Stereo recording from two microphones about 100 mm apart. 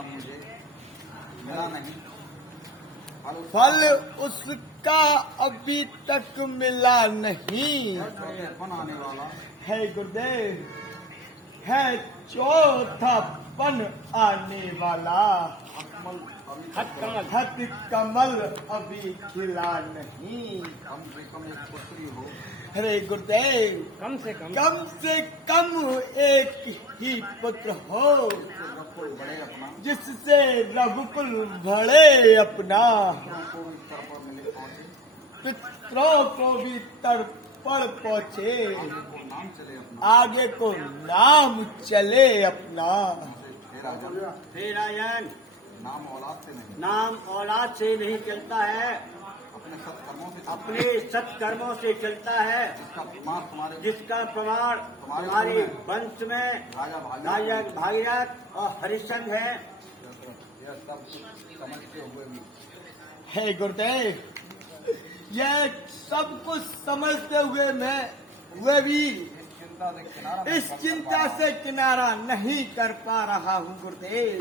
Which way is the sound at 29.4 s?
35° left (ahead or behind).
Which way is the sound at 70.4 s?
30° left (ahead or behind).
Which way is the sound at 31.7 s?
45° left (ahead or behind).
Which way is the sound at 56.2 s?
30° left (ahead or behind).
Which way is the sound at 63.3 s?
50° left (ahead or behind).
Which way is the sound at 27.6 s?
40° left (ahead or behind).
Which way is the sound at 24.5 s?
40° left (ahead or behind).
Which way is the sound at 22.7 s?
35° left (ahead or behind).